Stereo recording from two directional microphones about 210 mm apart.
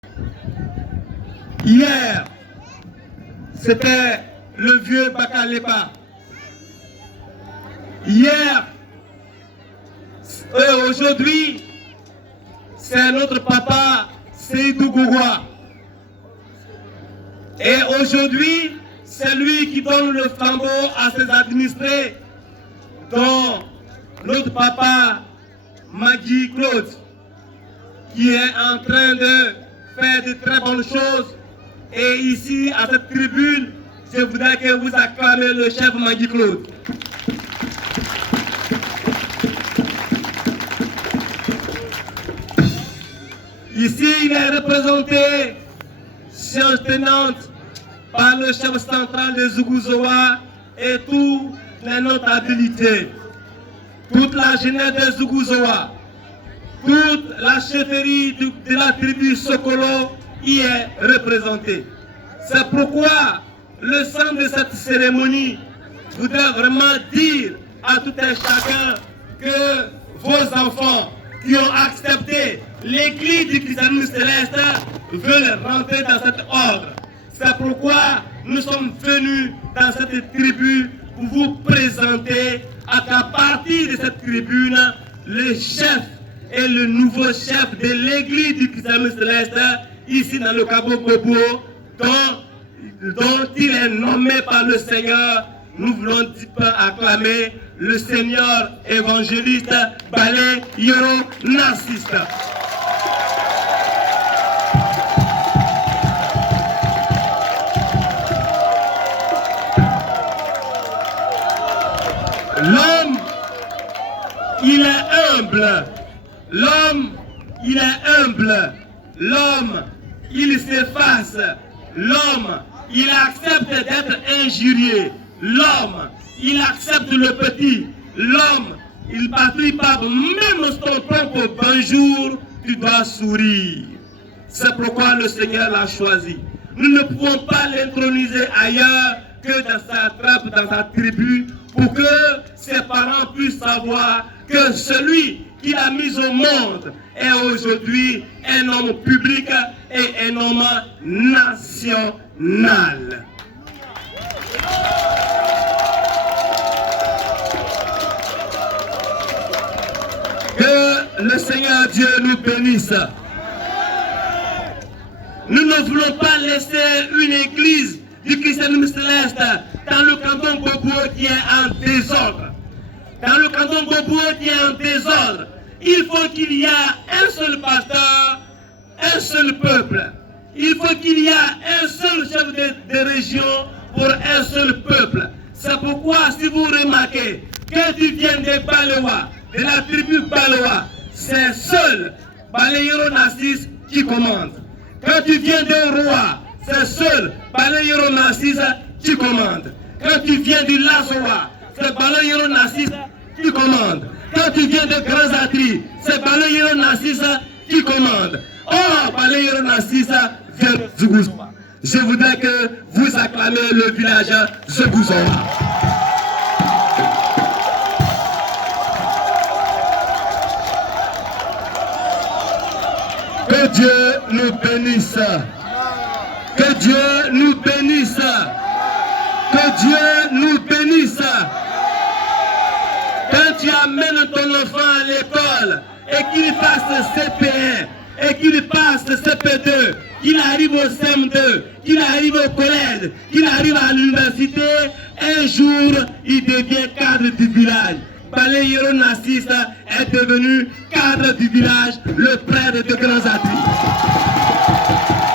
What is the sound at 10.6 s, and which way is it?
A man's voice, 45° left (ahead or behind).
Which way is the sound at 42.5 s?
55° left (ahead or behind).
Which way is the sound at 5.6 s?
55° left (ahead or behind).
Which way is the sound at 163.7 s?
25° left (ahead or behind).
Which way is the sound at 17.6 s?
45° left (ahead or behind).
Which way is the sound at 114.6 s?
45° left (ahead or behind).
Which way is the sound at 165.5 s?
45° left (ahead or behind).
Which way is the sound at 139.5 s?
45° left (ahead or behind).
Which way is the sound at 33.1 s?
55° left (ahead or behind).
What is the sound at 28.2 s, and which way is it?
A man's voice, 55° left (ahead or behind).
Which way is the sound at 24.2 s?
45° left (ahead or behind).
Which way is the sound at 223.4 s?
45° left (ahead or behind).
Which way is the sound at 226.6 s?
45° left (ahead or behind).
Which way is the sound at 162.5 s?
45° left (ahead or behind).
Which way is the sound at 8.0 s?
50° left (ahead or behind).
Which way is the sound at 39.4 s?
30° left (ahead or behind).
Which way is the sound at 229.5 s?
50° left (ahead or behind).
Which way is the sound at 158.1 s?
25° left (ahead or behind).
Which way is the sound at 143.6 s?
45° left (ahead or behind).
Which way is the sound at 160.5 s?
45° left (ahead or behind).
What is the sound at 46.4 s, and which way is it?
A man's voice, 40° left (ahead or behind).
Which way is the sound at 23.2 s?
45° left (ahead or behind).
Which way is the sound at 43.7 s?
55° left (ahead or behind).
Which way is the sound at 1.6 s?
40° left (ahead or behind).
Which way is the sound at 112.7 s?
45° left (ahead or behind).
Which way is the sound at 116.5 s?
45° left (ahead or behind).